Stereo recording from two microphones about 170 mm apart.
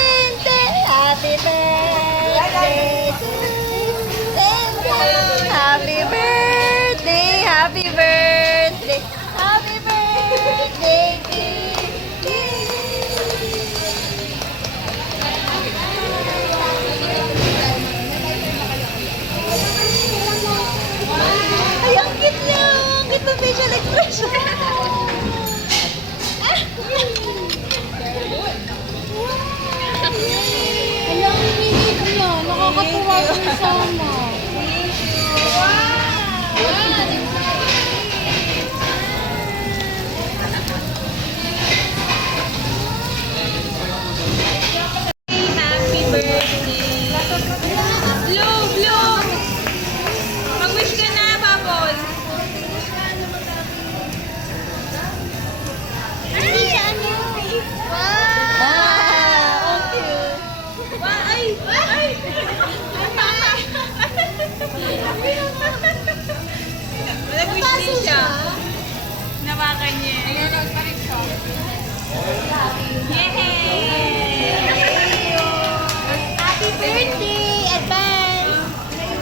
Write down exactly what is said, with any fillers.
Happy birthday to you. Happy birthday, happy birthday, happy birthday to you. Ay, ang cute niya. Ang cute na facial expression. Nakakatuwa ko sama. Thank you. Wow! Happy birthday. Blue, blue. Mag-wish ka na, Papol. Ano siya, ano? Wow! Wow! Wow! Ay! Ay! Nag-wish din siya. Nawakan niya. Ayan, pa rin siya. Yay! Happy birthday!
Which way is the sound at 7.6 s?
5° right (ahead or behind).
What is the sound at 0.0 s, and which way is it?
Child singing, 10° right (ahead or behind).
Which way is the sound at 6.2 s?
5° left (ahead or behind).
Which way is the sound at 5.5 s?
15° right (ahead or behind).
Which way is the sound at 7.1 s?
10° left (ahead or behind).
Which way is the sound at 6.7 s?
5° right (ahead or behind).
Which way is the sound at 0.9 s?
30° right (ahead or behind).